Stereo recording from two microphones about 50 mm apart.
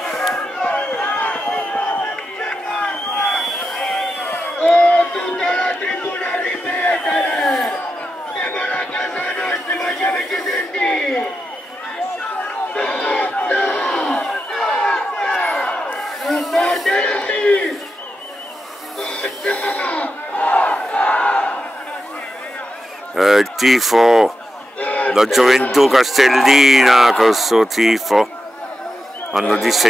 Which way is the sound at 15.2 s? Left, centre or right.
Left.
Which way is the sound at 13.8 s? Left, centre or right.
Centre.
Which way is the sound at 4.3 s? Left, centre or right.
Left.